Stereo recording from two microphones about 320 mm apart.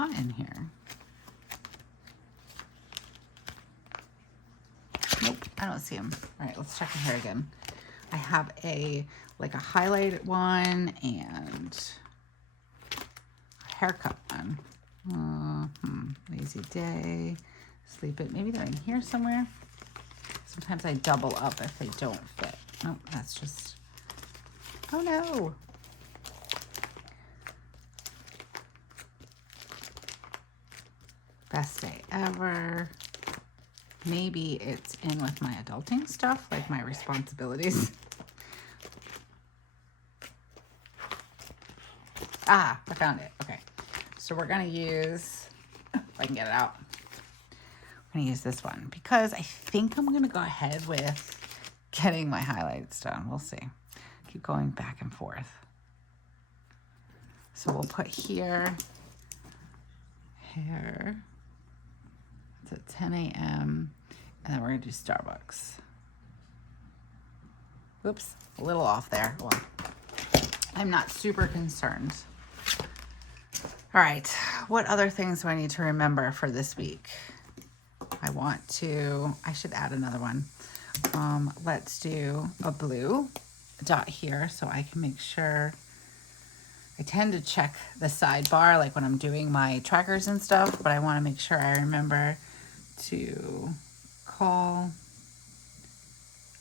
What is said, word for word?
in here. Nope, I don't see them. All right, let's check the hair again. I have a, like a highlighted one and a haircut one. Uh, hmm, lazy day, sleep it. Maybe they're in here somewhere. Sometimes I double up if they don't fit. Oh, that's just, oh no. Best day ever. Maybe it's in with my adulting stuff, like my responsibilities. Ah, I found it. Okay. So we're going to use, if I can get it out, I'm going to use this one because I think I'm going to go ahead with getting my highlights done. We'll see. Keep going back and forth. So we'll put here, hair. It's at ten A M and then we're going to do Starbucks. Whoops, a little off there. Well, I'm not super concerned. All right, what other things do I need to remember for this week? I want to, I should add another one. Um, let's do a blue dot here so I can make sure. I tend to check the sidebar like when I'm doing my trackers and stuff, but I want to make sure I remember to call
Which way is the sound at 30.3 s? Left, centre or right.
Centre.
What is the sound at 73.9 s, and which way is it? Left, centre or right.
A woman's voice, centre.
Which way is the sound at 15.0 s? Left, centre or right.
Centre.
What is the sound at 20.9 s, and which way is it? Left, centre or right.
Speech, left.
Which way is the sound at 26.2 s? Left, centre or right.
Centre.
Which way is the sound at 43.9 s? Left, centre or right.
Left.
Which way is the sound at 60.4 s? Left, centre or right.
Centre.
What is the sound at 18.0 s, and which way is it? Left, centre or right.
Speech, centre.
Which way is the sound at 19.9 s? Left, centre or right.
Left.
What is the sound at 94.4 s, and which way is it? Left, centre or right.
Speech, left.